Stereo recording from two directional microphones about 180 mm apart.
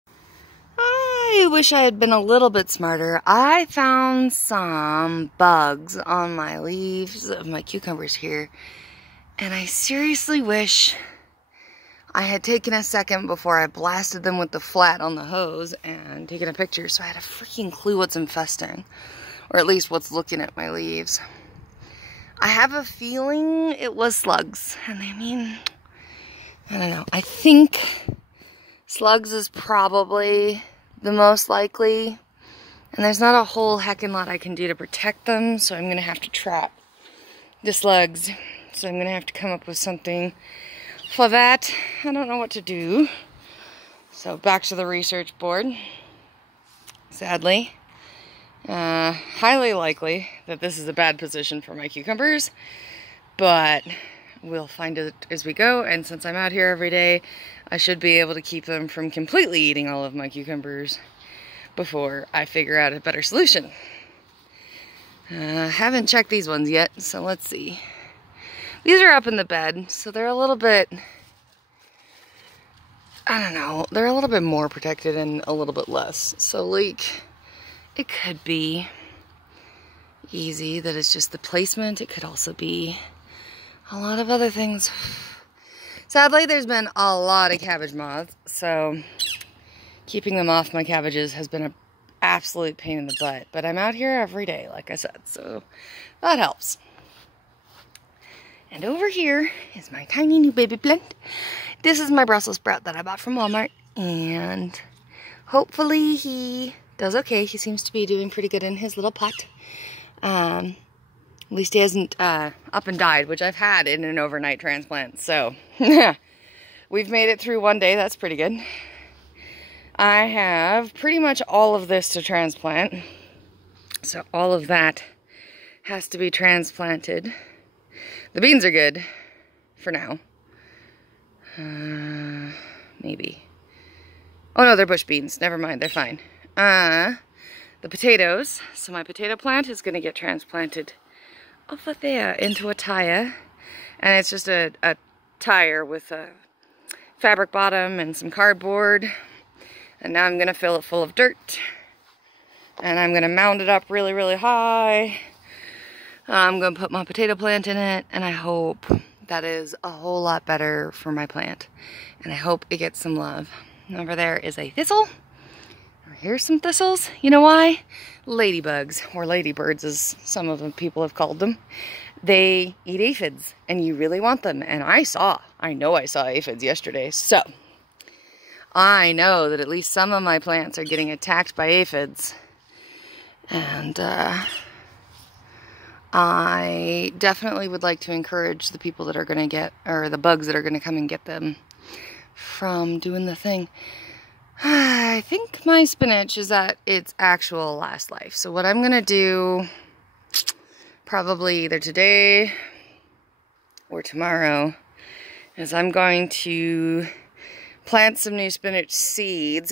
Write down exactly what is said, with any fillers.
I wish I had been a little bit smarter. I found some bugs on my leaves of my cucumbers here, and I seriously wish I had taken a second before I blasted them with the flat on the hose and taken a picture so I had a freaking clue what's infesting, or at least what's looking at my leaves. I have a feeling it was slugs, and I mean, I don't know. I think slugs is probably the most likely, and there's not a whole heckin' lot I can do to protect them, so I'm gonna have to trap the slugs. So I'm gonna have to come up with something for that. I don't know what to do. So back to the research board. Sadly, uh, highly likely that this is a bad position for my cucumbers, but we'll find it as we go, and since I'm out here every day, I should be able to keep them from completely eating all of my cucumbers before I figure out a better solution. Uh, haven't checked these ones yet, so let's see. These are up in the bed, so they're a little bit, I don't know, they're a little bit more protected and a little bit less. So like, it could be easy that it's just the placement. It could also be a lot of other things. Sadly, there's been a lot of cabbage moths, so keeping them off my cabbages has been an absolute pain in the butt. But I'm out here every day, like I said, so that helps. And over here is my tiny new baby plant. This is my Brussels sprout that I bought from Walmart, and hopefully he does okay. He seems to be doing pretty good in his little pot. Um... At least he hasn't uh, up and died, which I've had in an overnight transplant. So, we've made it through one day. That's pretty good. I have pretty much all of this to transplant. So, all of that has to be transplanted. The beans are good for now. Uh, maybe. Oh, no, they're bush beans. Never mind. They're fine. Uh, the potatoes. So, my potato plant is going to get transplanted over there into a tire, and it's just a, a tire with a fabric bottom and some cardboard, and now I'm gonna fill it full of dirt, and I'm gonna mound it up really really high. I'm gonna put my potato plant in it, and I hope that is a whole lot better for my plant, and I hope it gets some love. Over there is a thistle. Here's some thistles. You know why? Ladybugs, or ladybirds as some of the people have called them. They eat aphids, and you really want them. And I saw, I know I saw aphids yesterday. So, I know that at least some of my plants are getting attacked by aphids. And uh, I definitely would like to encourage the people that are going to get, or the bugs that are going to come and get them, from doing the thing. I think my spinach is at its actual last life. So what I'm going to do, probably either today or tomorrow, is I'm going to plant some new spinach seeds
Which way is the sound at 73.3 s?
10° left (ahead or behind).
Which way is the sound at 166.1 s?
20° left (ahead or behind).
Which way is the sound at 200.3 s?
10° left (ahead or behind).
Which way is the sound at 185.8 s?
15° left (ahead or behind).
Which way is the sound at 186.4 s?
15° left (ahead or behind).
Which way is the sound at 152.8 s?
20° left (ahead or behind).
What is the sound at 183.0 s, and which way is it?
Speech, 30° left (ahead or behind).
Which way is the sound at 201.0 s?
15° left (ahead or behind).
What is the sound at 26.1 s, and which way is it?
Speech, 30° left (ahead or behind).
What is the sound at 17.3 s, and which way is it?
Speech, 35° left (ahead or behind).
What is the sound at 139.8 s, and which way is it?
Speech, 10° left (ahead or behind).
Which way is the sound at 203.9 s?
10° left (ahead or behind).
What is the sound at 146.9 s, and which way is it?
Speech, 10° left (ahead or behind).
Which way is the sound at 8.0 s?
10° left (ahead or behind).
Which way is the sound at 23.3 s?
10° left (ahead or behind).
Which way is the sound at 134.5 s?
15° left (ahead or behind).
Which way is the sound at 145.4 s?
10° left (ahead or behind).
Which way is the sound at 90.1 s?
25° left (ahead or behind).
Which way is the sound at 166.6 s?
5° right (ahead or behind).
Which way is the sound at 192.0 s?
15° left (ahead or behind).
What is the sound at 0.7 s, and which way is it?
Speech, 40° left (ahead or behind).